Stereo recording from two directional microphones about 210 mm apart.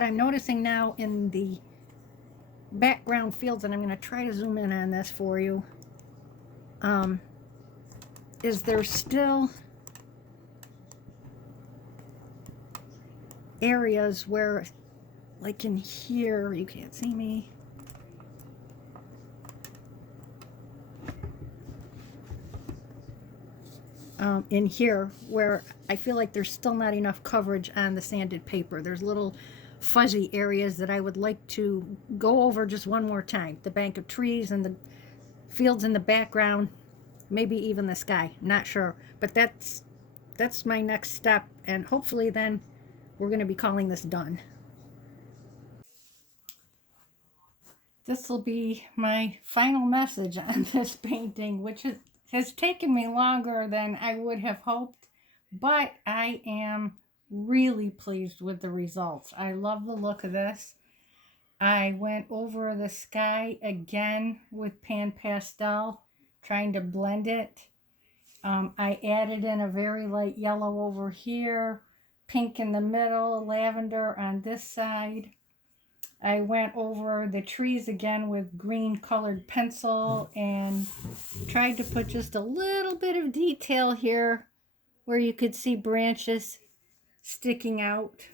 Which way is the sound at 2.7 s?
50° left (ahead or behind).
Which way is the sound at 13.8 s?
55° left (ahead or behind).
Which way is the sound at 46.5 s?
30° right (ahead or behind).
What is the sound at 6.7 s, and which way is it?
Speech, 50° left (ahead or behind).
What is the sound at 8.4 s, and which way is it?
Speech, 45° left (ahead or behind).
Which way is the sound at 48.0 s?
30° right (ahead or behind).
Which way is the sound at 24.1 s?
55° left (ahead or behind).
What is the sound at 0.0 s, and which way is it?
Speech, 50° left (ahead or behind).